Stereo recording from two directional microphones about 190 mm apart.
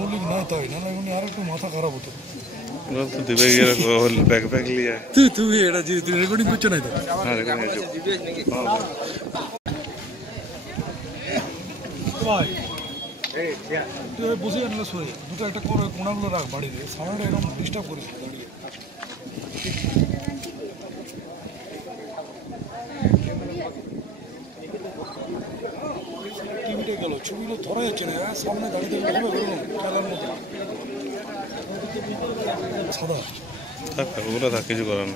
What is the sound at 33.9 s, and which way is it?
Speech, 5° left (ahead or behind).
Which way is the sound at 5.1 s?
30° right (ahead or behind).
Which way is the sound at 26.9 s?
40° right (ahead or behind).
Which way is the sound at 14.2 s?
35° right (ahead or behind).